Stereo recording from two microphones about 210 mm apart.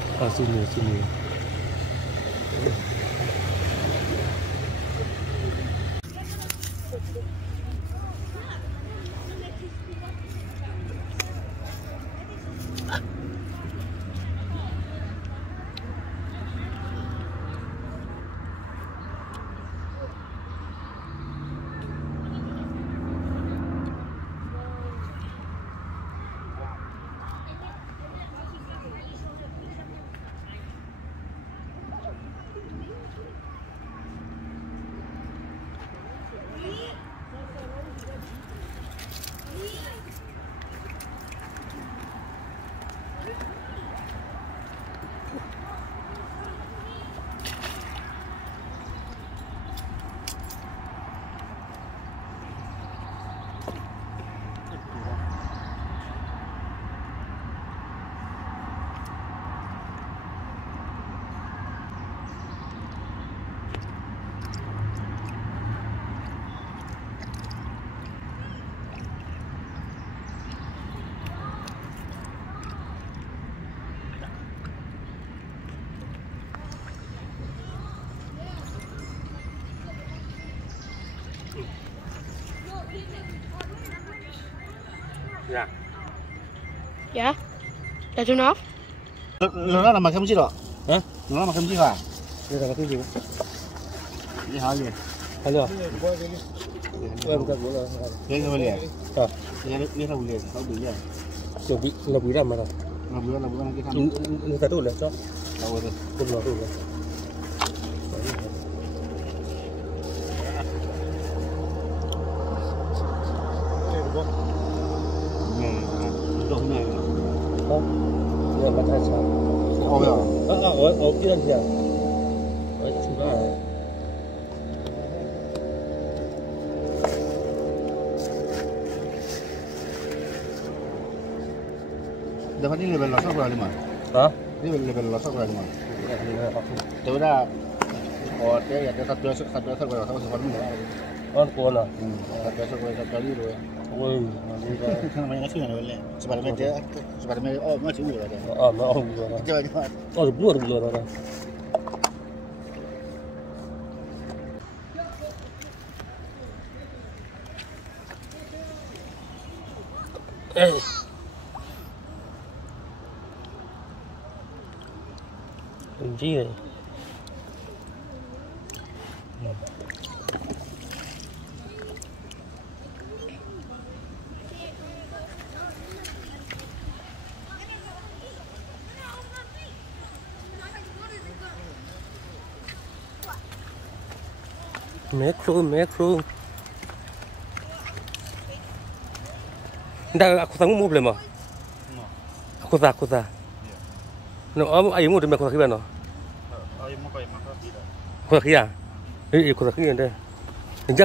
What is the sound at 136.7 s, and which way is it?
Speech, centre (ahead or behind).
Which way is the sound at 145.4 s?
Centre (ahead or behind).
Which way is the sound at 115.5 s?
5° left (ahead or behind).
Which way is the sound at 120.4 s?
15° left (ahead or behind).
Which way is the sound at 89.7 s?
Centre (ahead or behind).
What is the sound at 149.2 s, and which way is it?
Speech, 15° right (ahead or behind).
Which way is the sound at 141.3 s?
15° left (ahead or behind).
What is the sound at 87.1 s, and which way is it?
Speech, 5° left (ahead or behind).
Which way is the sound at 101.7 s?
15° left (ahead or behind).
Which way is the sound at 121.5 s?
45° left (ahead or behind).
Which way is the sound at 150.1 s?
15° left (ahead or behind).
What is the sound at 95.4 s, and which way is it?
Speech, 15° left (ahead or behind).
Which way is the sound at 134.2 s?
15° left (ahead or behind).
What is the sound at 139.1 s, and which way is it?
Speech, centre (ahead or behind).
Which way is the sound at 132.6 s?
Centre (ahead or behind).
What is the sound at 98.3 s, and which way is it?
Speech, 5° right (ahead or behind).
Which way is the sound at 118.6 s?
15° left (ahead or behind).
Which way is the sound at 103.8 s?
15° left (ahead or behind).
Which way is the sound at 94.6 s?
5° left (ahead or behind).